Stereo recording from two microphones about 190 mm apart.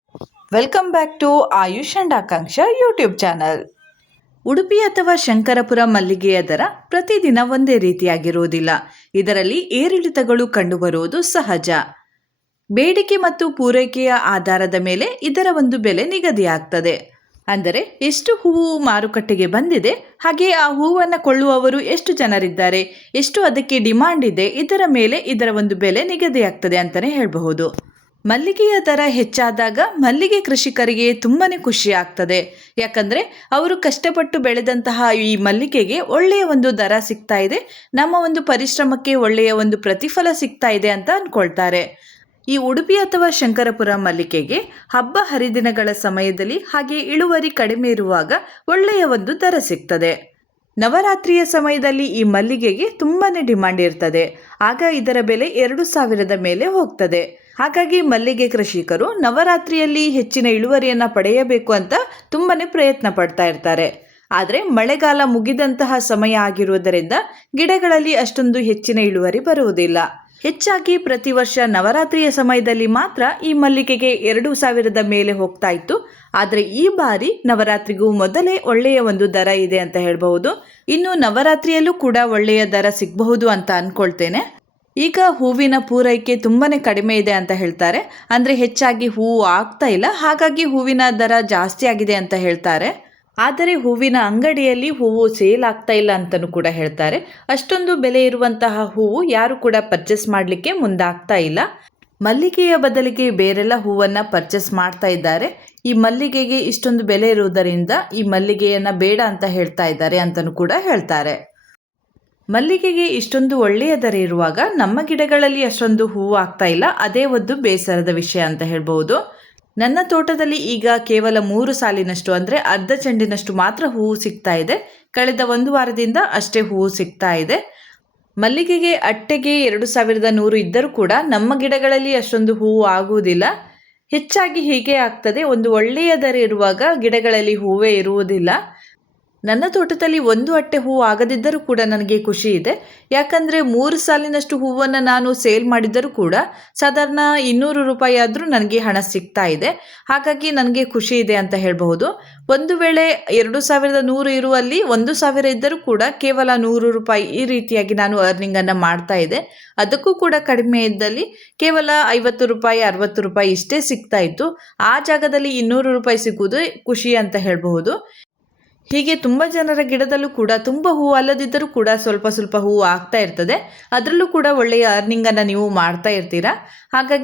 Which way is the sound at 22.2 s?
10° left (ahead or behind).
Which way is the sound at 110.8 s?
15° left (ahead or behind).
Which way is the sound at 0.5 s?
Centre (ahead or behind).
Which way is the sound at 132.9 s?
5° left (ahead or behind).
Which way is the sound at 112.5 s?
10° left (ahead or behind).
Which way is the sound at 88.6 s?
Centre (ahead or behind).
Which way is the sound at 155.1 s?
Centre (ahead or behind).